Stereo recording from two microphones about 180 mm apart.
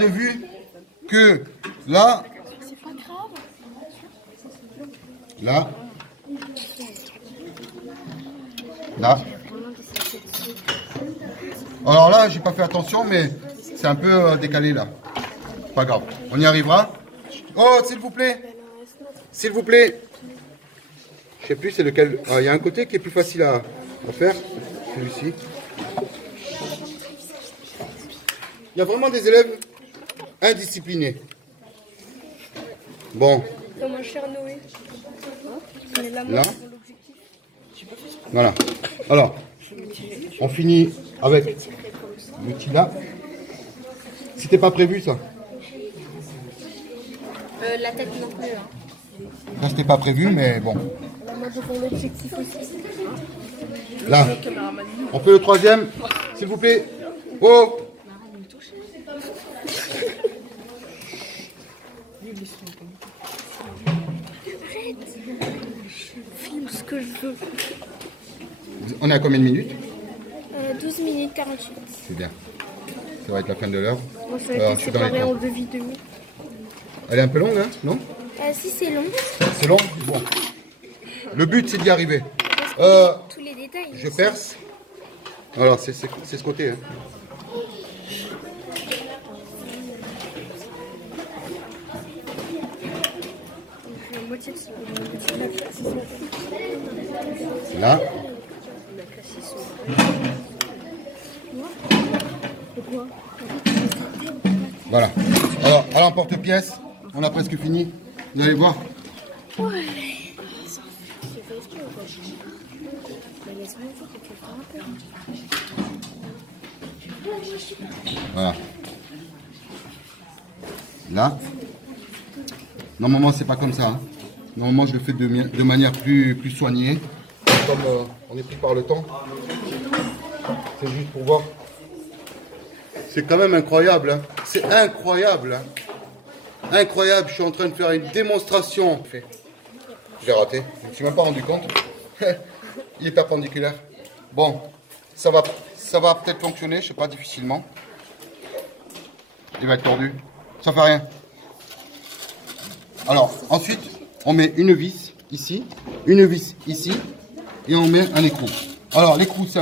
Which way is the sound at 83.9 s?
60° right (ahead or behind).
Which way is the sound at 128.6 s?
60° right (ahead or behind).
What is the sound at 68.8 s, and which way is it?
Speech, 70° right (ahead or behind).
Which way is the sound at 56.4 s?
55° right (ahead or behind).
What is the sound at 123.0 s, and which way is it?
A man's voice, 70° right (ahead or behind).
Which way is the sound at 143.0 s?
60° right (ahead or behind).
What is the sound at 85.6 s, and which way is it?
Speech, 55° right (ahead or behind).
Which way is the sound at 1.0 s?
70° right (ahead or behind).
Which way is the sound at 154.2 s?
75° right (ahead or behind).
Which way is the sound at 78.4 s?
50° left (ahead or behind).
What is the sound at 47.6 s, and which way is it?
Speech, 65° right (ahead or behind).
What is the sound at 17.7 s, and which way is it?
A man's voice, 60° right (ahead or behind).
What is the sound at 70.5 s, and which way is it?
A woman's voice, 45° left (ahead or behind).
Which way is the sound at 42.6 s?
45° right (ahead or behind).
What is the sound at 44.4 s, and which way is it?
Speech, 50° right (ahead or behind).